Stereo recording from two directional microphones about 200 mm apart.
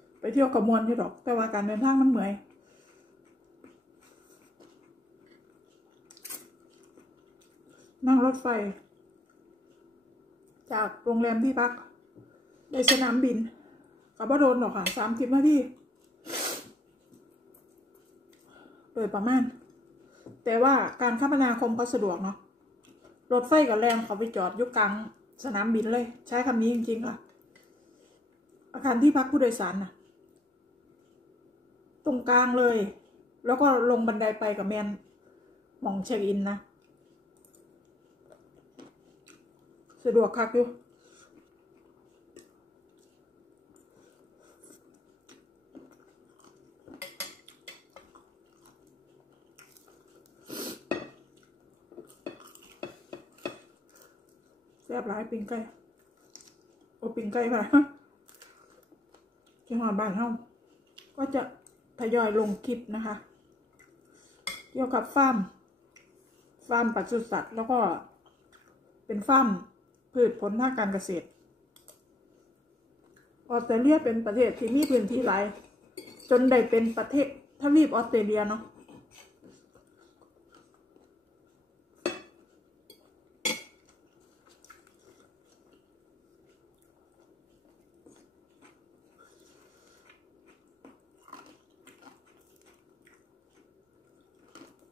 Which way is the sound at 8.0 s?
25° right (ahead or behind).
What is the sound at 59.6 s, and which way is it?
Speech, 25° right (ahead or behind).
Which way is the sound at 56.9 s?
15° right (ahead or behind).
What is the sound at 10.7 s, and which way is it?
Speech, 20° right (ahead or behind).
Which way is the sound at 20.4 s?
20° right (ahead or behind).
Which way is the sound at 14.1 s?
25° right (ahead or behind).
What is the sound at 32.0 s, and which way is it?
A woman's voice, 25° right (ahead or behind).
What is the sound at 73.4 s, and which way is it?
A woman's voice, 20° right (ahead or behind).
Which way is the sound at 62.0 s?
15° right (ahead or behind).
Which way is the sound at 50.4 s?
20° right (ahead or behind).